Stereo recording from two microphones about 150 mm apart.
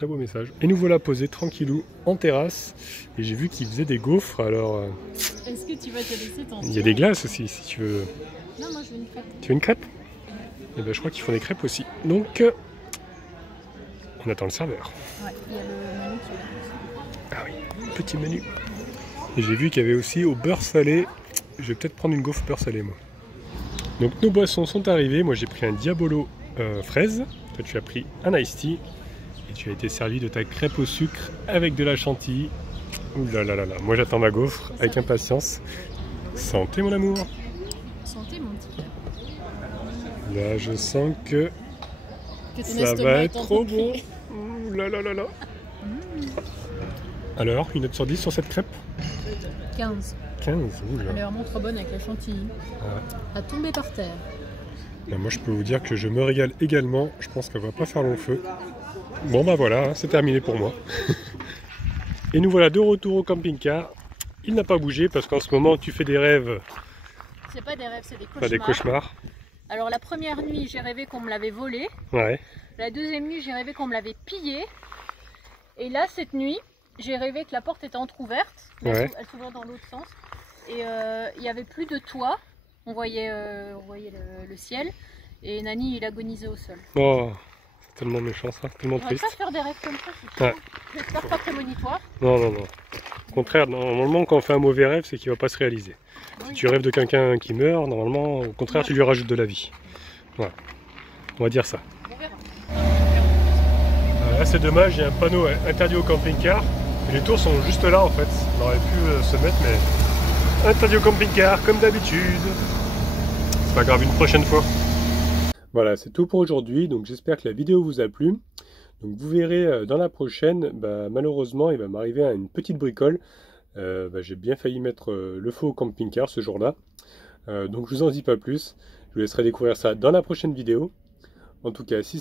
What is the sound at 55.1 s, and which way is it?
Speech, 5° left (ahead or behind).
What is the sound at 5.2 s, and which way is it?
Speech, centre (ahead or behind).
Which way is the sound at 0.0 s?
10° left (ahead or behind).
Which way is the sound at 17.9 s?
5° right (ahead or behind).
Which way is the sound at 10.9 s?
Centre (ahead or behind).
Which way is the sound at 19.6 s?
Centre (ahead or behind).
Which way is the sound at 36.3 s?
Centre (ahead or behind).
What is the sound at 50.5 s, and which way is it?
Speech, 25° left (ahead or behind).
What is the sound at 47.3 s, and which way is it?
Speech, 5° left (ahead or behind).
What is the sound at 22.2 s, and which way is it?
A man's voice, 5° left (ahead or behind).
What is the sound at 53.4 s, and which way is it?
Speech, 20° left (ahead or behind).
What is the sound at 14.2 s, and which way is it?
Speech, 5° right (ahead or behind).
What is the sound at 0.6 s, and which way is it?
Speech, 10° right (ahead or behind).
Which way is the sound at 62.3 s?
5° right (ahead or behind).